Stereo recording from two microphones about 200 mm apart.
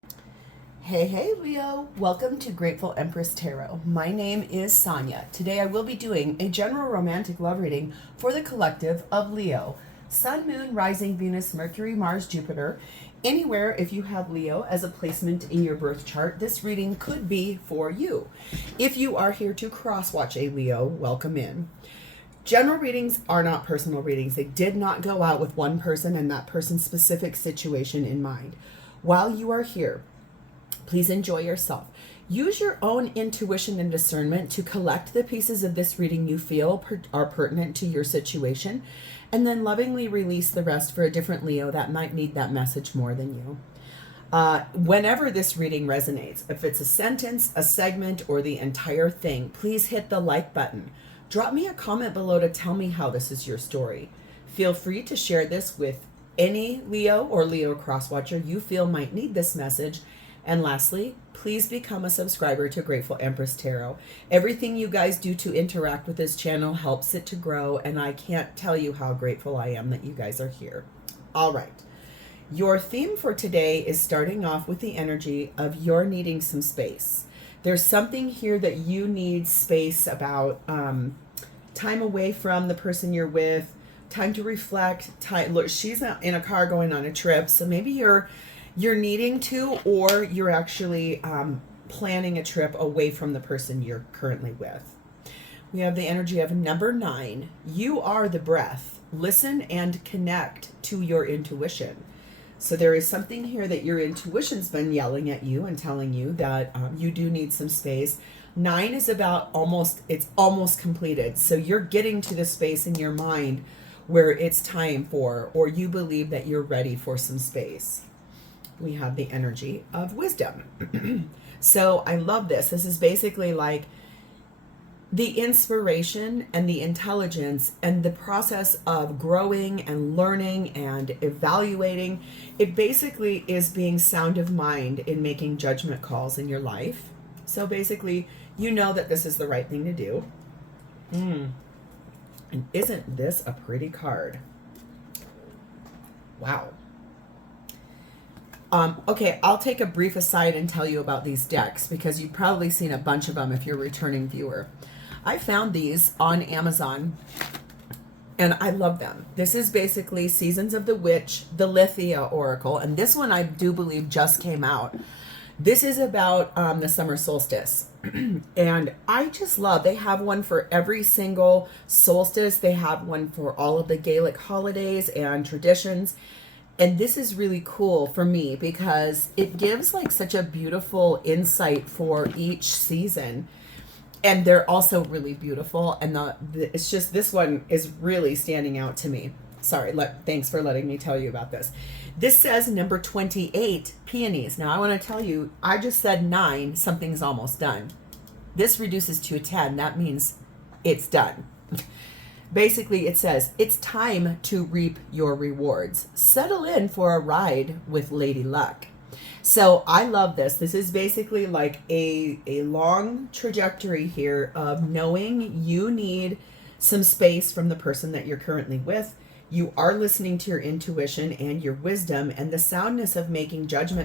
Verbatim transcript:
Hey, hey, Leo. Welcome to Grateful Empress Tarot. My name is Sonia. Today I will be doing a general romantic love reading for the collective of Leo. Sun, Moon, Rising, Venus, Mercury, Mars, Jupiter. Anywhere if you have Leo as a placement in your birth chart, this reading could be for you. If you are here to cross-watch a Leo, welcome in. General readings are not personal readings. They did not go out with one person and that person's specific situation in mind. While you are here, please enjoy yourself. Use your own intuition and discernment to collect the pieces of this reading you feel per- are pertinent to your situation, and then lovingly release the rest for a different Leo that might need that message more than you. Uh, whenever this reading resonates, if it's a sentence, a segment, or the entire thing, please hit the like button. Drop me a comment below to tell me how this is your story. Feel free to share this with any Leo or Leo crosswatcher you feel might need this message. And lastly, please become a subscriber to Grateful Empress Tarot. Everything you guys do to interact with this channel helps it to grow, and I can't tell you how grateful I am that you guys are here. All right. Your theme for today is starting off with the energy of you're needing some space. There's something here that you need space about, um, time away from the person you're with, time to reflect. Time, look, she's in a car going on a trip, so maybe you're You're needing to, or you're actually um, planning a trip away from the person you're currently with. We have the energy of number nine. You are the breath. Listen and connect to your intuition. So there is something here that your intuition's been yelling at you and telling you that um, you do need some space. Nine is about almost, it's almost completed. So you're getting to the space in your mind where it's time for, or you believe that you're ready for some space. We have the energy of wisdom. So I love this. This is basically like the inspiration and the intelligence and the process of growing and learning and evaluating. It basically is being sound of mind in making judgment calls in your life. So basically, you know that this is the right thing to do. Mm. And isn't this a pretty card? Wow. Um, okay, I'll take a brief aside and tell you about these decks because you've probably seen a bunch of them if you're a returning viewer. I found these on Amazon and I love them. This is basically Seasons of the Witch, the Lithia Oracle, and this one I do believe just came out. This is about um, the summer solstice. And I just love, they have one for every single solstice. They have one for all of the Gaelic holidays and traditions. And this is really cool for me because it gives like such a beautiful insight for each season. And they're also really beautiful. And the, the it's just, this one is really standing out to me. Sorry, let, thanks for letting me tell you about this. This says number twenty-eight, peonies. Now I want to tell you, I just said nine, something's almost done. This reduces to a ten. That means it's done. Basically, it says, it's time to reap your rewards. Settle in for a ride with Lady Luck. So I love this. This is basically like a, a long trajectory here of knowing you need some space from the person that you're currently with. You are listening to your intuition and your wisdom and the soundness of making judgment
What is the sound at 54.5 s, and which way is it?
Speech, 30° right (ahead or behind).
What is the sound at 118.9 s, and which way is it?
Speech, 30° right (ahead or behind).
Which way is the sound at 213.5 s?
30° right (ahead or behind).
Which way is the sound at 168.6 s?
20° right (ahead or behind).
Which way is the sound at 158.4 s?
30° right (ahead or behind).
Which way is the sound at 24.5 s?
30° right (ahead or behind).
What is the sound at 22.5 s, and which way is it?
Speech, 30° right (ahead or behind).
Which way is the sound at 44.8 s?
25° right (ahead or behind).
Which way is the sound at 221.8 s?
30° right (ahead or behind).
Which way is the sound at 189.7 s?
30° right (ahead or behind).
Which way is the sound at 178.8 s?
20° right (ahead or behind).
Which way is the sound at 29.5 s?
25° right (ahead or behind).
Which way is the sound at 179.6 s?
20° right (ahead or behind).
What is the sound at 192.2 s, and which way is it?
A woman's voice, 35° right (ahead or behind).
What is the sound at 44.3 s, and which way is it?
Speech, 20° right (ahead or behind).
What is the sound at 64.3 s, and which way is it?
Speech, 30° right (ahead or behind).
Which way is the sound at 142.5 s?
35° right (ahead or behind).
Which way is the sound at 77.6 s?
25° right (ahead or behind).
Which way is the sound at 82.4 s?
30° right (ahead or behind).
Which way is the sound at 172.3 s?
25° right (ahead or behind).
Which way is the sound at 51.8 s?
30° right (ahead or behind).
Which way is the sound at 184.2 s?
25° right (ahead or behind).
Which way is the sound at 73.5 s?
35° right (ahead or behind).